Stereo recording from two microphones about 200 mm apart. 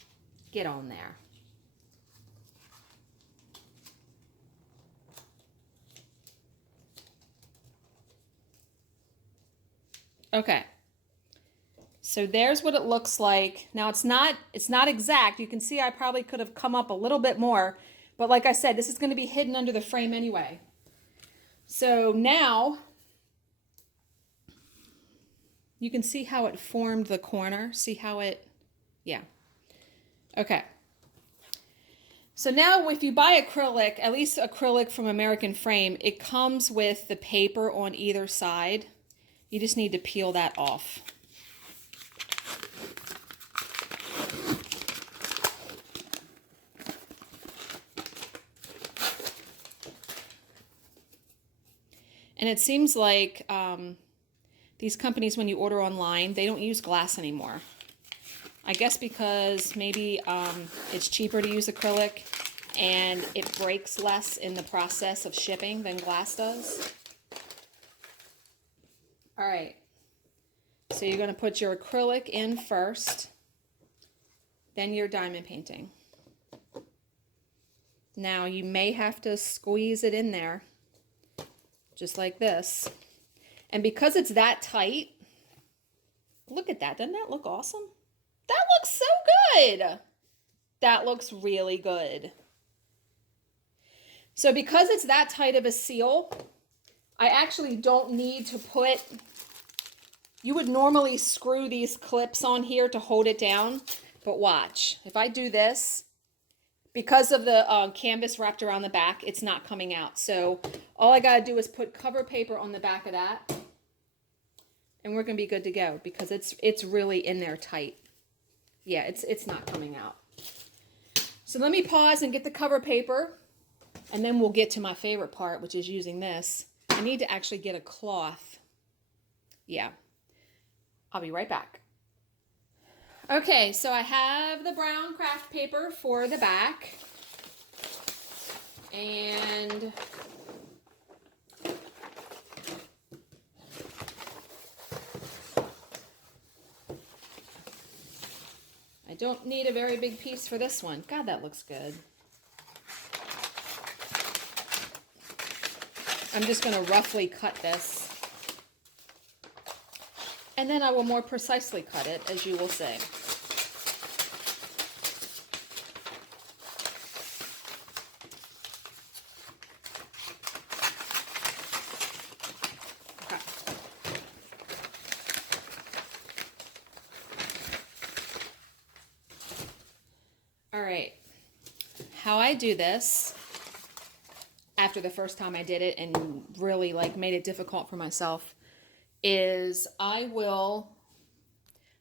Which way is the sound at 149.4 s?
50° right (ahead or behind).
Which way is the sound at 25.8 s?
30° right (ahead or behind).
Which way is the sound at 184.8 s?
45° right (ahead or behind).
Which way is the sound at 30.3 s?
45° right (ahead or behind).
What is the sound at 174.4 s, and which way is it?
Typewriter, 55° right (ahead or behind).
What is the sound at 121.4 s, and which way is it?
Speech, 55° right (ahead or behind).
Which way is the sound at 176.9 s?
60° right (ahead or behind).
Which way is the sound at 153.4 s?
5° right (ahead or behind).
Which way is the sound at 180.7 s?
55° right (ahead or behind).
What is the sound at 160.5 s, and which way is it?
Speech, 40° right (ahead or behind).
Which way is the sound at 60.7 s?
15° right (ahead or behind).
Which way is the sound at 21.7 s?
50° right (ahead or behind).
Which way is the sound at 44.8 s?
10° right (ahead or behind).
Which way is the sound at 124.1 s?
35° right (ahead or behind).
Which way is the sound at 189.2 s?
5° left (ahead or behind).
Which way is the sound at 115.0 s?
50° right (ahead or behind).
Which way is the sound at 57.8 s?
10° right (ahead or behind).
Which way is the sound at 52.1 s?
40° right (ahead or behind).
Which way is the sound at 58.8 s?
40° right (ahead or behind).